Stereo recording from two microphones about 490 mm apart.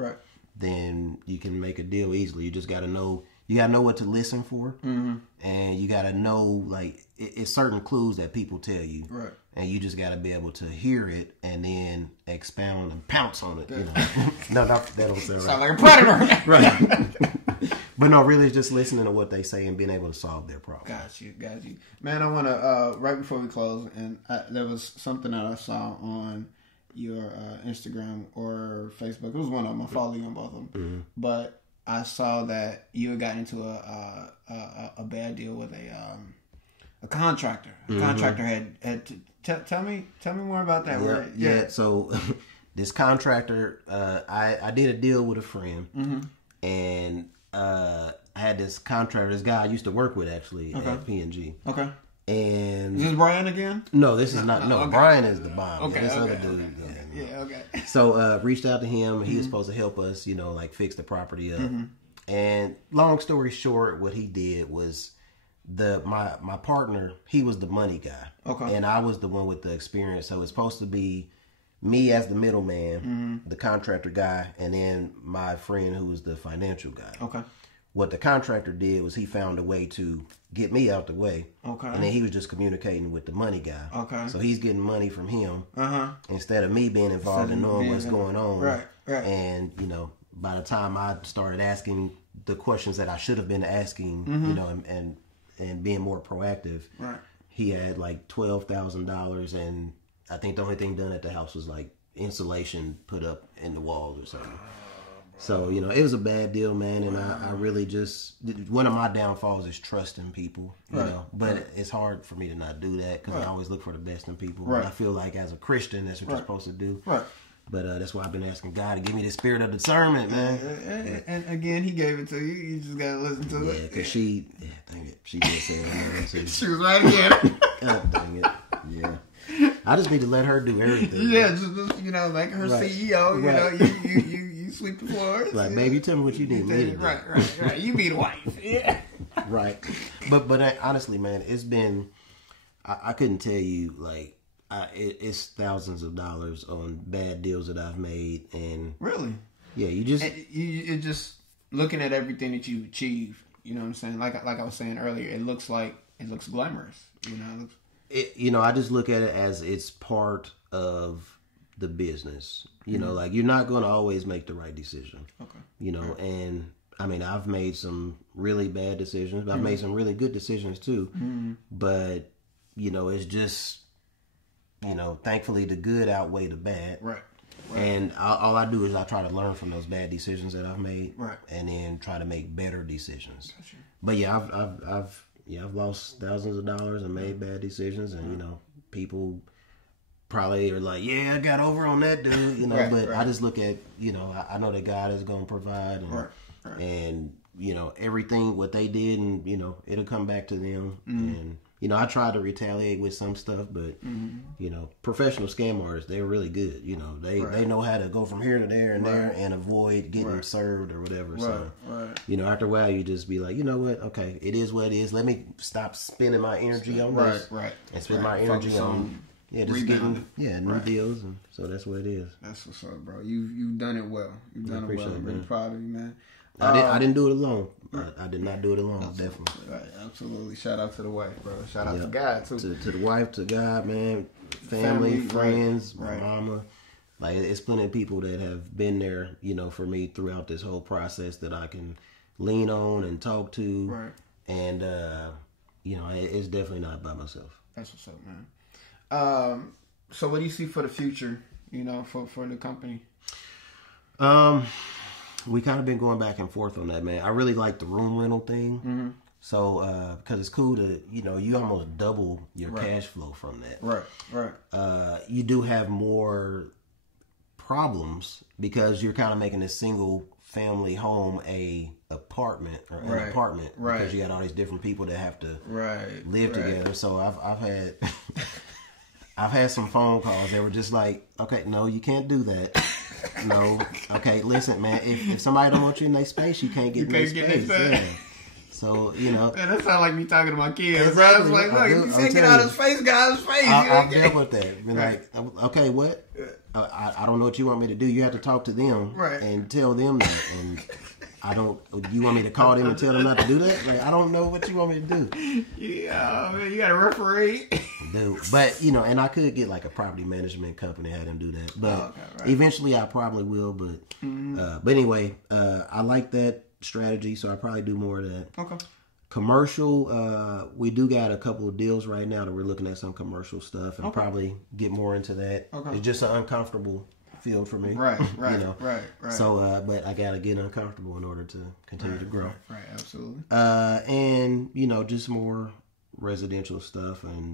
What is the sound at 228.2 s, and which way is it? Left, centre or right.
Mantra, right.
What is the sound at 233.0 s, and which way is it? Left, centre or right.
Speech, right.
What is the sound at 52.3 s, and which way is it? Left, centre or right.
Speech, right.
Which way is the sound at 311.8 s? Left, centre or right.
Right.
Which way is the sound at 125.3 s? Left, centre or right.
Right.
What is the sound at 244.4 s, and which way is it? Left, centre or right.
Mantra, right.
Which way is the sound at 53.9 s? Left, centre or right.
Right.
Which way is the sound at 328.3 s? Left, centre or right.
Centre.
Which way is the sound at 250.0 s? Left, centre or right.
Left.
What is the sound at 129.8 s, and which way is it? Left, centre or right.
Speech, right.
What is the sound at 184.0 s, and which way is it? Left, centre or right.
Speech, right.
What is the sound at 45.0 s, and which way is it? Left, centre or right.
Speech, right.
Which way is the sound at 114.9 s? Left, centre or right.
Right.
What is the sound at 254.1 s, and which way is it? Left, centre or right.
Speech, right.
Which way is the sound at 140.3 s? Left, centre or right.
Right.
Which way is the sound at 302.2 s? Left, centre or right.
Right.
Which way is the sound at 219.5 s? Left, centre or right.
Right.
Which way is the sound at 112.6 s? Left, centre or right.
Right.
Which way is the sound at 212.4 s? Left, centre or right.
Right.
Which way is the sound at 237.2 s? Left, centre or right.
Right.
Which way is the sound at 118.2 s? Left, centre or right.
Right.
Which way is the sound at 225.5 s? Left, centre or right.
Left.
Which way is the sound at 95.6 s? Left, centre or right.
Right.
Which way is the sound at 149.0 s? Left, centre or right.
Centre.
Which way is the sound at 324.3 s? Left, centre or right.
Right.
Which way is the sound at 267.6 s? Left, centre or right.
Right.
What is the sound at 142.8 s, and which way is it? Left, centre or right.
Speech, right.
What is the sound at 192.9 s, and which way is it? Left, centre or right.
Speech, right.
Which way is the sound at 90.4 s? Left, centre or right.
Right.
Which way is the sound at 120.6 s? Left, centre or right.
Centre.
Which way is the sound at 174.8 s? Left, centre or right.
Right.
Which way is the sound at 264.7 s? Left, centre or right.
Right.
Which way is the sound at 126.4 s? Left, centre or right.
Left.